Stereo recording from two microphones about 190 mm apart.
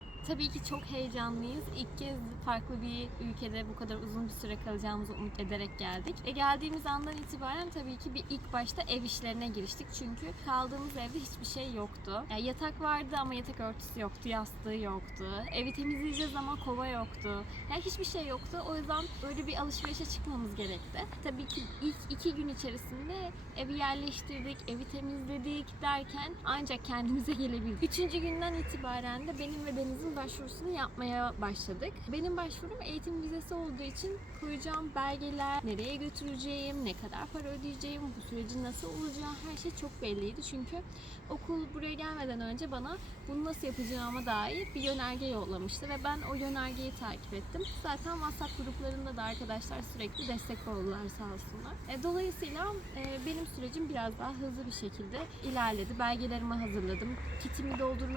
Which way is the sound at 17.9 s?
35° right (ahead or behind).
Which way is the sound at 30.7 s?
5° right (ahead or behind).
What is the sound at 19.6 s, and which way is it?
A woman's voice, 35° right (ahead or behind).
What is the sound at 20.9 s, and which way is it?
Speech, 10° right (ahead or behind).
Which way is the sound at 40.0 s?
5° right (ahead or behind).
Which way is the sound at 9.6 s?
30° right (ahead or behind).